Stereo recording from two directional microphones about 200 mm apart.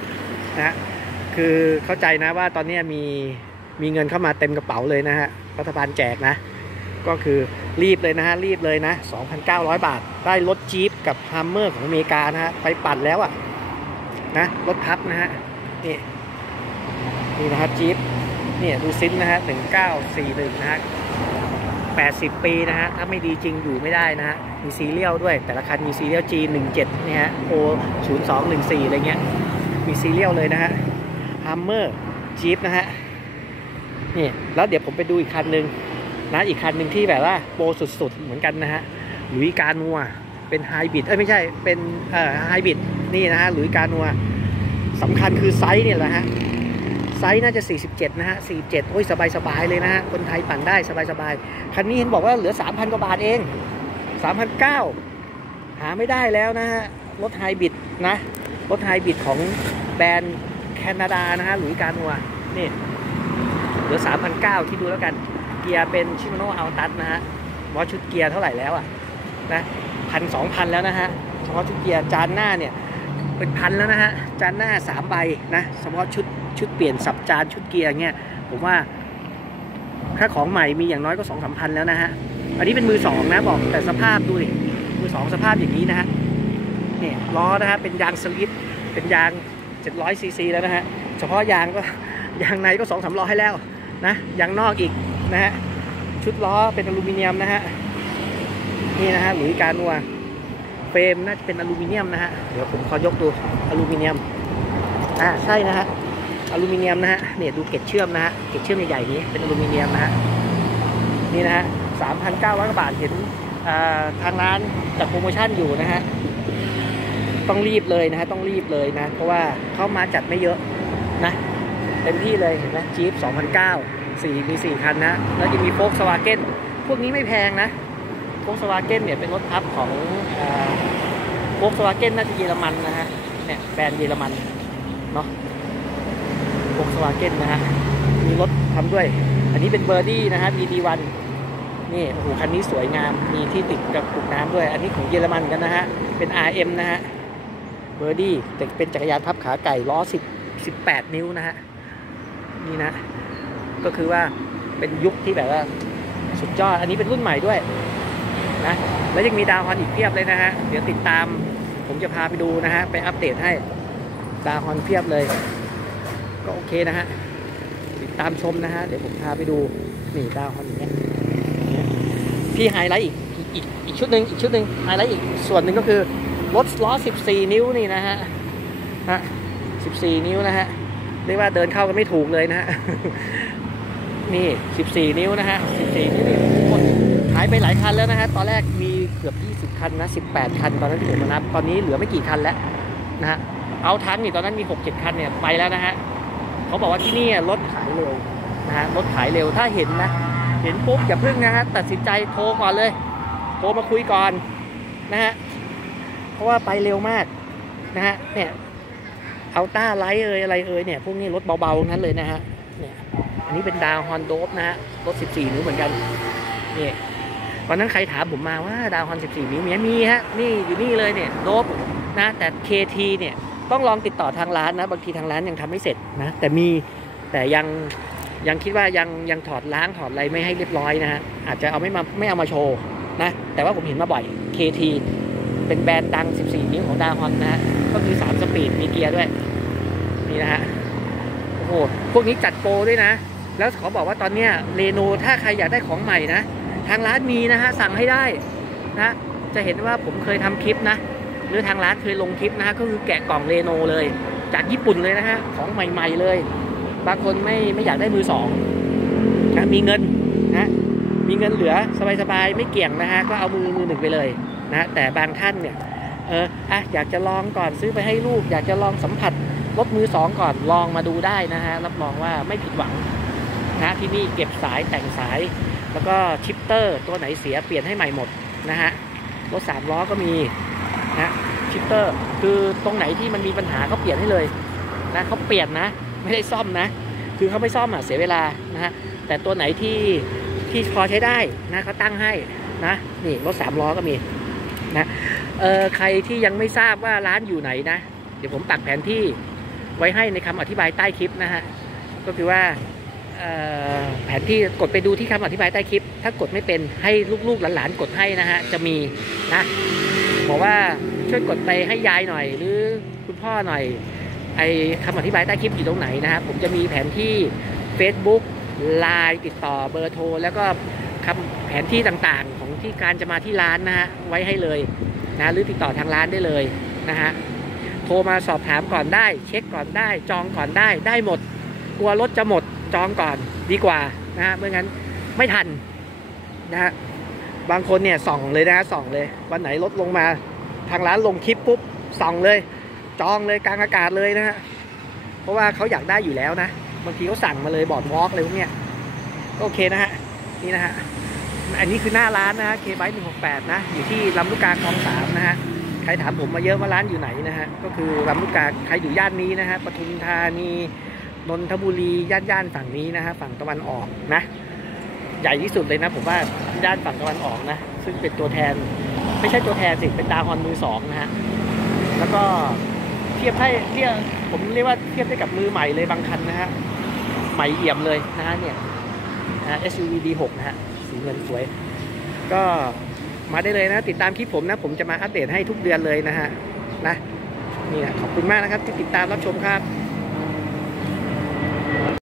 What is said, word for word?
นะฮะคือเข้าใจนะว่าตอนนี้มีมีเงินเข้ามาเต็มกระเป๋าเลยนะฮะรัฐบาลแจกนะก็คือรีบเลยนะฮะรีบเลยนะ สองพันเก้าร้อย บาทได้รถจี๊ปกับฮัมเมอร์ของอเมริกานะฮะไปปั่นแล้วอ่ะนะรถพับนะฮะนี่นี่นะฮะจี๊ปเนี่ยดูซินนะฮะหนึ่งเก้าสี่หนึ่งนะฮะแปดสิบปีนะฮะถ้าไม่ดีจริงอยู่ไม่ได้นะฮะมีซีเรียลด้วยแต่ละคันมีซีเรียล จี หนึ่งเจ็ด เนี่ยฮะ โอ ศูนย์สองหนึ่งสี่ อะไรเงี้ยมีซีเรียลเลยนะฮะฮัมเมอร์จี๊ปนะฮะนี่แล้วเดี๋ยวผมไปดูอีกคันหนึ่งนะอีกคันหนึ่งที่แบบว่าโปรสุดๆเหมือนกันนะฮะหลุยส์กานัวเป็นไฮบริดเอ้ยไม่ใช่เป็นเอ่อไฮบริดนี่นะฮะหลุยส์กานัวสำคัญคือไซส์เนี่ยแหละฮะไซส์น่าจะสี่สิบเจ็ดนะฮะสี่สิบเจ็ดโอ้ยสบายๆเลยนะฮะคนไทยปั่นได้สบายๆคันนี้เห็นบอกว่าเหลือ สามพัน กว่าบาทเอง สามพันเก้าร้อย หาไม่ได้แล้วนะฮะรถไฮบริดนะรถไฮบริดของแบรนด์แคนาดานะฮะหลุยส์กานัวนี่เหลือ สามพันเก้าร้อย ที่ดูแล้วกันเกียร์เป็นชิมาโน่อัลตัสนะฮะว่าชุดเกียร์เท่าไหร่แล้วอ่ะนะพันสองพันแล้วนะฮะเฉพาะชุดเกียร์จานหน้าเนี่ยเป็นพันแล้วนะฮะจานหน้าสามใบนะเฉพาะชุดชุดเปลี่ยนสับจานชุดเกียร์เงี้ยผมว่าค่าของใหม่มีอย่างน้อยก็สองสามพันแล้วนะฮะอันนี้เป็นมือสองนะบอกแต่สภาพดูดิมือสองสภาพอย่างนี้นะฮะนี่ล้อนะฮะเป็นยางสลิดเป็นยางเจ็ดร้อยซีซีแล้วนะฮะเฉพาะยางก็ยางในก็สองสามร้อยแล้วนะยางนอกอีกนะฮะชุดล้อเป็นอลูมิเนียมนะฮะนี่นะฮะหลุยส์กานัวเฟรมน่าจะเป็นอลูมิเนียมนะฮะเดี๋ยวผมขอยกดูอลูมิเนียมอ่าใช่นะฮะอลูมิเนียมนะฮะเนี่ยดูเกล็ดเชื่อมนะฮะเกล็ดเชื่อมใหญ่ๆนี้เป็นอลูมิเนียมนะฮะนี่นะฮะ สามพันเก้าร้อย บาทเห็นทางร้านจัดโปรโมชั่นอยู่นะฮะต้องรีบเลยนะฮะต้องรีบเลยนะเพราะว่าเข้ามาจัดไม่เยอะนะเต็มที่เลยเห็นไหมจี๊ป สองพันเก้าร้อย สี่มีสี่คันนะแล้วจะมีโฟล์คสวาเก้นพวกนี้ไม่แพงนะโฟล์คสวาเก้นเนี่ยเป็นรถพับของโฟล์คสวาเก้นน่าจะเยอรมันนะฮะเนี่ยแบรนด์เยอรมันเนาะโฟล์คสวาเก้นนะฮะมีรถทำด้วยอันนี้เป็นเบอร์ดี้นะฮะ บี ดี วัน นี่โอ้โหคันนี้สวยงามมีที่ติดกับปุกน้ำด้วยอันนี้ของเยอรมันกันนะฮะเป็น อาร์ เอ็ม นะฮะเบอร์ดี้แต่เป็นจักรยานพับขาไก่ล้อสิบ สิบแปดนิ้วนะฮะนี่นะก็คือว่าเป็นยุคที่แบบว่าสุดยอดอันนี้เป็นรุ่นใหม่ด้วยนะแล้วยังมีดาวฮอนอีกเพียบเลยนะฮะเดี๋ยวติดตามผมจะพาไปดูนะฮะไปอัปเดตให้ดาวฮอนเพียบเลยก็โอเคนะฮะติดตามชมนะฮะเดี๋ยวผมพาไปดูนี่ดาวฮอนอย่างเงี้ยพี่ไฮไลท์อีกอีกอีกชุดหนึ่งอีกชุดหนึ่งไฮไลท์อีกส่วนหนึ่งก็คือรถล้อสิบสี่นิ้วนี่นะฮะฮะสิบสี่นิ้วนะฮะเรียกว่าเดินเข้ากันไม่ถูกเลยนะฮะนี่สิบสี่นิ้วนะฮะสิบสี่นิ้วนี่คนหายไปหลายคันแล้วนะฮะตอนแรกมีเกือบยี่สิบคันนะสิบแปดคันตอนนั้นที่ผมมานับตอนนี้เหลือไม่กี่คันแล้วนะฮะเอาทั้งนี่ตอนนั้นมีหกเจ็ดคันเนี่ยไปแล้วนะฮะเขาบอกว่าที่นี่รถขายเร็วนะฮะรถขายเร็วถ้าเห็นนะเห็นปุ๊บอย่าพึ่งนะฮะตัดสินใจโทรก่อนเลยโทรมาคุยก่อนนะฮะเพราะว่าไปเร็วมากนะฮะเนี่ย อัลต้าไลท์เอ่ยอะไรเอ่ยเนี่ยพวกนี้รถเบาๆนั้นเลยนะฮะเนี่ยอันนี้เป็นดาวฮอนโดฟนะฮะรถสิบสี่นิ้วเหมือนกันนี่วันนั้นใครถามผมมาว่าดาวฮอนสิบสี่นิ้วมีฮะนี่อยู่นี่เลยเนี่ยโดฟนะแต่ เค ที เนี่ยต้องลองติดต่อทางร้านนะบางทีทางร้านยังทำไม่เสร็จนะแต่มีแต่ยังยังคิดว่ายังยังถอดล้างถอดอะไรไม่ให้เรียบร้อยนะฮะอาจจะเอาไม่มาไม่เอามาโชว์นะแต่ว่าผมเห็นมาบ่อย เค ที เป็นแบรนด์ดังสิบสี่นิ้วของดาวฮอนนะฮะก็คือสามสปีดมีเกียร์ด้วยนี่นะฮะโอ้โหพวกนี้จัดโปรด้วยนะแล้วขอบอกว่าตอนเนี้ยเรโนถ้าใครอยากได้ของใหม่นะทางร้านมีนะฮะสั่งให้ได้นะจะเห็นว่าผมเคยทำคลิปนะหรือทางร้านเคยลงคลิปนะฮะก็คือแกะกล่องเรโนเลยจากญี่ปุ่นเลยนะฮะของใหม่ๆเลยบางคนไม่ไม่อยากได้มือสองนะมีเงินนะมีเงินเหลือสบายๆไม่เกี่ยงนะฮะก็เอามือมือหนึ่งไปเลยนะแต่บางท่านเนี่ยเอออ่ะอยากจะลองก่อนซื้อไปให้ลูกอยากจะลองสัมผัสรถมือสองก่อนลองมาดูได้นะฮะรับรองว่าไม่ผิดหวังนะที่นี่เก็บสายแต่งสายแล้วก็ชิปเตอร์ตัวไหนเสียเปลี่ยนให้ใหม่หมดนะฮะรถสามล้อก็มีนะชิปเตอร์คือตรงไหนที่มันมีปัญหาเขาเปลี่ยนให้เลยนะเขาเปลี่ยนนะไม่ได้ซ่อมนะคือเขาไม่ซ่อมอ่ะเสียเวลานะฮะแต่ตัวไหนที่ที่พอใช้ได้นะเขาตั้งให้นะนี่รถสามล้อก็มีนะเออใครที่ยังไม่ทราบว่าร้านอยู่ไหนนะเดี๋ยวผมปักแผนที่ไว้ให้ในคำอธิบายใต้คลิปนะฮะก็คือว่าแผนที่กดไปดูที่คำอธิบายใต้คลิปถ้ากดไม่เป็นให้ลูกๆหลานๆกดให้นะฮะจะมีนะบอกว่าช่วยกดไปให้ยายหน่อยหรือคุณพ่อหน่อยไอคำอธิบายใต้คลิปอยู่ตรงไหนนะฮะผมจะมีแผนที่ Facebook ไลน์ ติดต่อเบอร์โทรแล้วก็คำแผนที่ต่างๆของที่การจะมาที่ร้านนะฮะไว้ให้เลยนะหรือติดต่อทางร้านได้เลยนะฮะโทรมาสอบถามก่อนได้เช็คก่อนได้จองก่อนได้ได้หมดกลัวรถจะหมดจองก่อนดีกว่านะฮะไม่งั้นไม่ทันนะฮะบางคนเนี่ยส่องเลยนะฮะส่องเลยวันไหนรถลงมาทางร้านลงคลิปปุ๊บส่องเลยจองเลยกลางอากาศเลยนะฮะเพราะว่าเขาอยากได้อยู่แล้วนะบางทีเขาสั่งมาเลยบอร์ดวอล์กอะไรพวกเนี้ยโอเคนะฮะนี่นะฮะอันนี้คือหน้าร้านนะฮะ เค ไบค์ หนึ่งหกแปดนะอยู่ที่ลำลูกกาคลองสามนะฮะใครถามผมมาเยอะว่าร้านอยู่ไหนนะฮะก็คือลำลูกกาใครอยู่ย่านนี้นะฮะปทุมธานีนนทบุรีย่านย่านฝั่งนี้นะฮะฝั่งตะวันออกนะใหญ่ที่สุดเลยนะผมว่าย่านฝั่งตะวันออกนะซึ่งเป็นตัวแทนไม่ใช่ตัวแทนสิเป็นดาวฮอนมือสองนะฮะแล้วก็เทียบให้เทียบผมเรียกว่าเทียบได้กับมือใหม่เลยบางคันนะฮะใหม่เอี่ยมเลยนะฮะเนี่ยนะ เอส ยู วี ดี หก นะฮะสีเงินสวยก็มาได้เลยนะติดตามคลิปผมนะผมจะมาอัปเดตให้ทุกเดือนเลยนะฮะนะนี่ขอบคุณมากนะครับที่ติดตามรับชมครับ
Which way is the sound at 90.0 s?
5° left (ahead or behind).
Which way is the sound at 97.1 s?
10° left (ahead or behind).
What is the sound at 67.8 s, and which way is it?
Speech, centre (ahead or behind).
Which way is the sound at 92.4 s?
5° left (ahead or behind).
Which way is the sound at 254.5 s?
5° left (ahead or behind).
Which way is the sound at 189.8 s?
25° left (ahead or behind).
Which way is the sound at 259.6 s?
10° left (ahead or behind).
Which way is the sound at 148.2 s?
5° left (ahead or behind).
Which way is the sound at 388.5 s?
5° left (ahead or behind).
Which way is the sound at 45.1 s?
15° left (ahead or behind).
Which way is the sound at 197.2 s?
10° left (ahead or behind).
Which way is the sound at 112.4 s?
10° left (ahead or behind).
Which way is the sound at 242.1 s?
10° left (ahead or behind).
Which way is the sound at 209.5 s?
5° left (ahead or behind).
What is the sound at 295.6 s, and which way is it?
Speech, centre (ahead or behind).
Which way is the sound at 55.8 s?
10° left (ahead or behind).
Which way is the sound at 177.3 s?
5° left (ahead or behind).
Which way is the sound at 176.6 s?
15° right (ahead or behind).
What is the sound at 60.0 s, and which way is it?
Speech, 10° left (ahead or behind).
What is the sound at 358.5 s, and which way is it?
Speech, 10° left (ahead or behind).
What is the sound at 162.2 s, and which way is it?
Speech, centre (ahead or behind).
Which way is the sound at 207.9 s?
10° left (ahead or behind).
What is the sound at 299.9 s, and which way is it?
Speech, 10° left (ahead or behind).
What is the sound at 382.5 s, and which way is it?
Speech, 5° left (ahead or behind).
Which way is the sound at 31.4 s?
5° left (ahead or behind).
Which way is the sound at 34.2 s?
Centre (ahead or behind).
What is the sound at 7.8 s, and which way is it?
Speech, 5° left (ahead or behind).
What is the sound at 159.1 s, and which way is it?
Speech, 10° left (ahead or behind).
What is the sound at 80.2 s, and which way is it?
Speech, 10° left (ahead or behind).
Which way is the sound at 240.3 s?
5° left (ahead or behind).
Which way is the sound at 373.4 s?
5° left (ahead or behind).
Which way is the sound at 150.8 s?
10° left (ahead or behind).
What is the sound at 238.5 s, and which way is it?
Speech, 5° left (ahead or behind).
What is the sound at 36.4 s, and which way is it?
Speech, 5° left (ahead or behind).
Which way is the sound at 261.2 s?
5° left (ahead or behind).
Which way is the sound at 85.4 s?
5° left (ahead or behind).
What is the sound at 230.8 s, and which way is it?
Speech, 5° left (ahead or behind).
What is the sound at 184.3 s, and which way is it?
Speech, 10° left (ahead or behind).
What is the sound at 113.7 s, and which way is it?
Speech, 10° left (ahead or behind).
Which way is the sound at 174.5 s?
10° right (ahead or behind).